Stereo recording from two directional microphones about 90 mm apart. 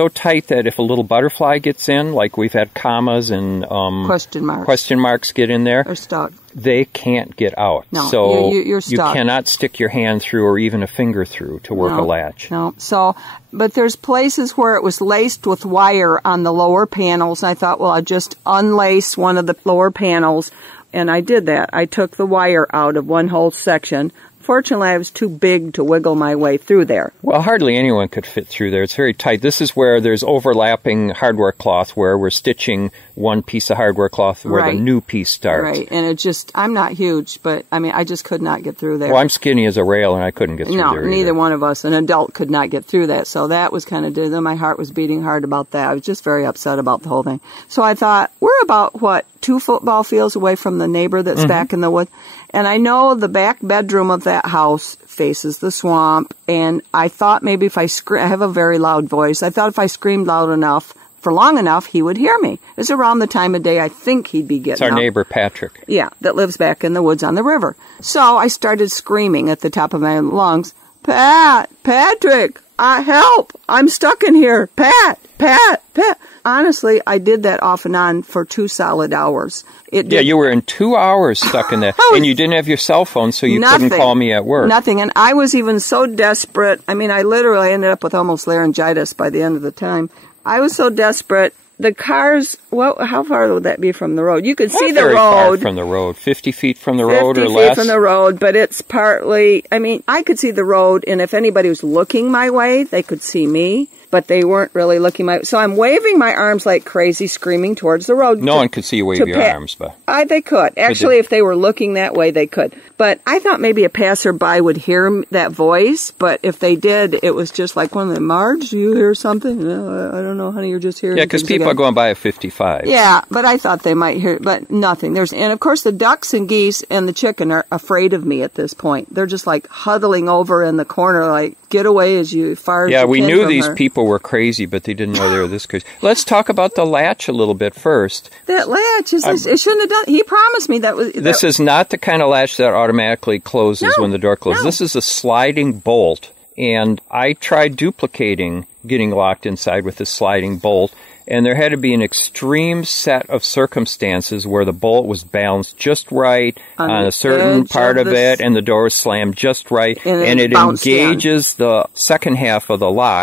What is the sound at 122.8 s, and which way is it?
Speech, 45° right (ahead or behind).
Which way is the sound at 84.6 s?
40° right (ahead or behind).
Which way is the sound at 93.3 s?
25° right (ahead or behind).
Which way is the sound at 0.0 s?
20° left (ahead or behind).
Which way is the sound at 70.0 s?
35° right (ahead or behind).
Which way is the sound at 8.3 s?
40° right (ahead or behind).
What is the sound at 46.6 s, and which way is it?
Speech, 35° right (ahead or behind).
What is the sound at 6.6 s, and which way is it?
Speech, 15° left (ahead or behind).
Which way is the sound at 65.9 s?
25° right (ahead or behind).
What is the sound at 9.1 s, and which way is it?
Speech, 20° left (ahead or behind).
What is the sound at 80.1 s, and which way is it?
Speech, 10° left (ahead or behind).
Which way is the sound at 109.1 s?
20° right (ahead or behind).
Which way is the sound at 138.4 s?
35° right (ahead or behind).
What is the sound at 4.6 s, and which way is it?
Speech, 15° left (ahead or behind).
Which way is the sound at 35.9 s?
40° right (ahead or behind).